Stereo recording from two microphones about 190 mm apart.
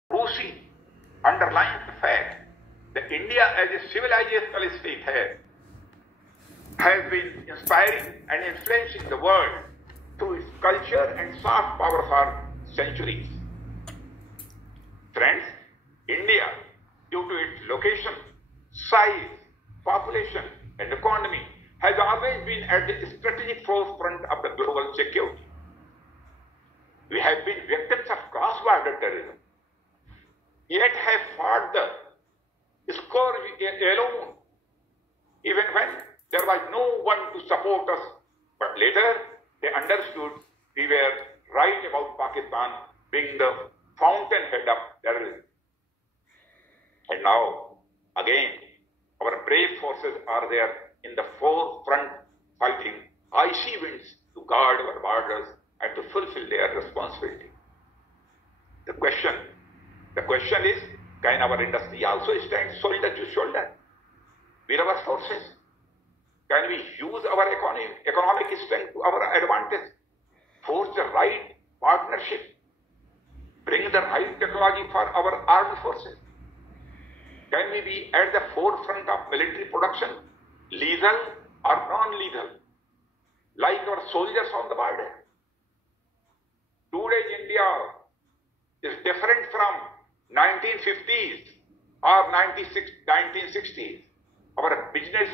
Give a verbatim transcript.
प्रूसी underlines the fact that India as a civilizational state has, has been inspiring and influencing the world through its culture and soft power for centuries. Friends, India, due to its location, size, population and economy, has always been at the strategic forefront of the global security. We have been victims of cross-border terrorism, yet have fought the scourge alone, even when there was no one to support us. But later, they understood we were right about Pakistan being the fountainhead of terrorism. And now, again, our brave forces are there in the forefront, fighting icy winds to guard our borders and to fulfill their responsibility. The question, the question is, can our industry also stand shoulder to shoulder with our forces? Can we use our economic, economic strength to our advantage, force the right partnership, bring the right technology for our armed forces? Can we be at the forefront of military production, lethal or non-lethal, like our soldiers on the border? Today's India is different from nineteen fifties or nineteen sixties. Our business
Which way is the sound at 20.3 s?
5° left (ahead or behind).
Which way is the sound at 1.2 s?
5° left (ahead or behind).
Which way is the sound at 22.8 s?
35° left (ahead or behind).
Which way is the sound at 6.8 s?
5° right (ahead or behind).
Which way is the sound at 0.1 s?
10° left (ahead or behind).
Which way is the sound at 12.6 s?
35° left (ahead or behind).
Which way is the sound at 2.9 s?
5° left (ahead or behind).